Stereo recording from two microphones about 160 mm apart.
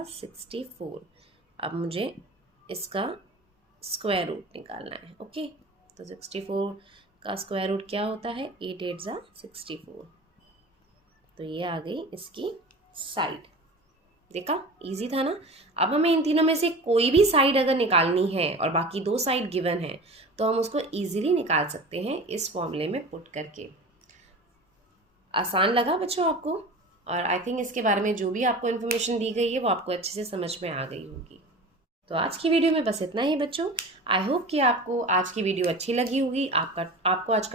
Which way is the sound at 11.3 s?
30° right (ahead or behind).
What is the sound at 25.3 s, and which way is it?
A woman's voice, 30° right (ahead or behind).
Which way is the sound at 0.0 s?
40° right (ahead or behind).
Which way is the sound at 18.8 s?
40° right (ahead or behind).